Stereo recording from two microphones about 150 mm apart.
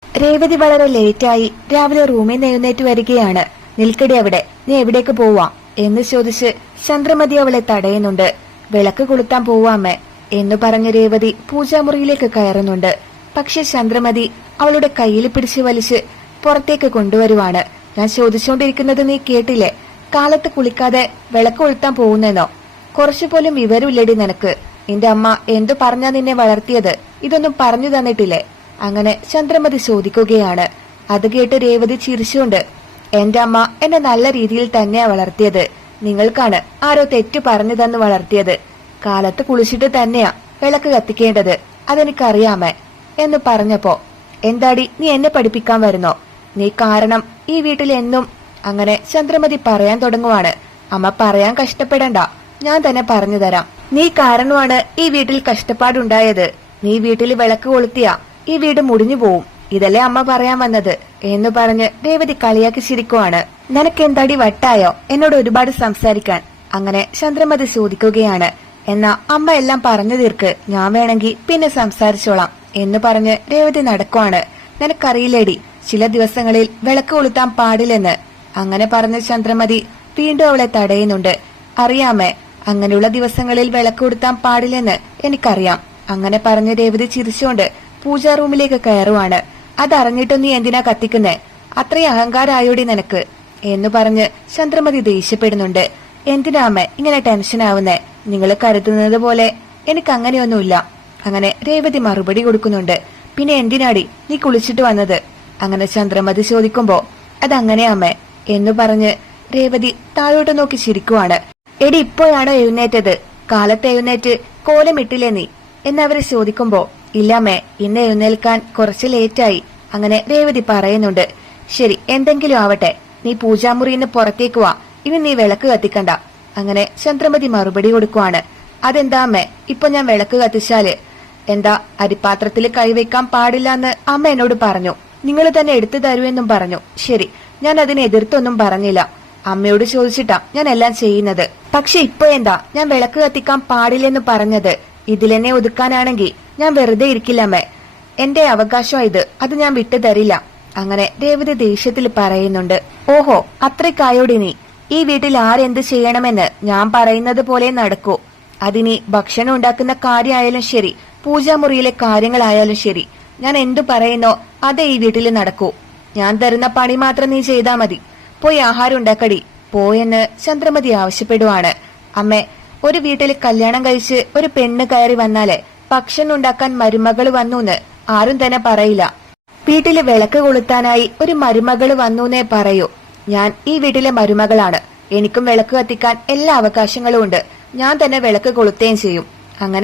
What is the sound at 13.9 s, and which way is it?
Speech, 35° left (ahead or behind).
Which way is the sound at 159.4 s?
20° left (ahead or behind).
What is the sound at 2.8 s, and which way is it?
Speech, 25° left (ahead or behind).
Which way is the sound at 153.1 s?
Centre (ahead or behind).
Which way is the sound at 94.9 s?
25° left (ahead or behind).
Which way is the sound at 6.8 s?
10° left (ahead or behind).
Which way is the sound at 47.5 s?
15° left (ahead or behind).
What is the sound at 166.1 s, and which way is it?
A woman's voice, 20° left (ahead or behind).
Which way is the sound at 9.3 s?
15° left (ahead or behind).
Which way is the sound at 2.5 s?
40° left (ahead or behind).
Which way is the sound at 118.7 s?
15° left (ahead or behind).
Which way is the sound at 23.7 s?
20° left (ahead or behind).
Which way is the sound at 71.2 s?
15° left (ahead or behind).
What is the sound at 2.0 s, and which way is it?
Speech, 25° left (ahead or behind).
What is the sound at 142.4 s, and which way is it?
A woman's voice, 15° left (ahead or behind).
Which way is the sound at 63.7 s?
10° left (ahead or behind).